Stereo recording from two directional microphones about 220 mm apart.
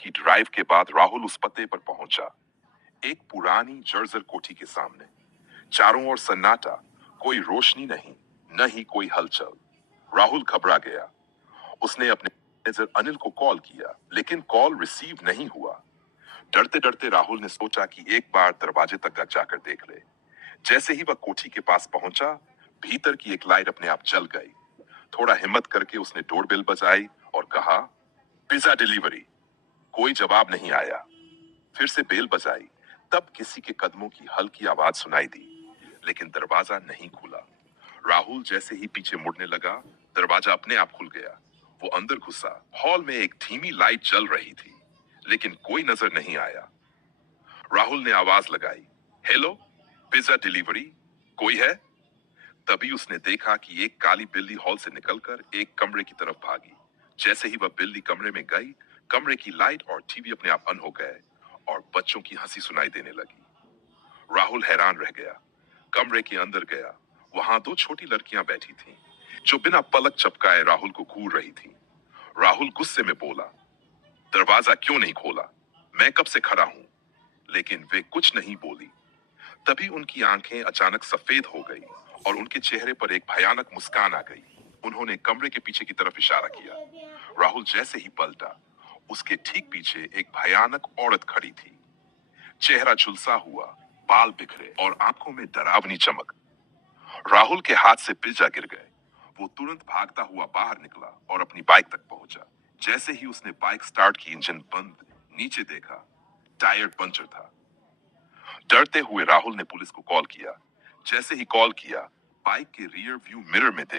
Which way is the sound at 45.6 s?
45° left (ahead or behind).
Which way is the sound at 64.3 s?
45° left (ahead or behind).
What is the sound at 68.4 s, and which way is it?
A man's voice, 45° left (ahead or behind).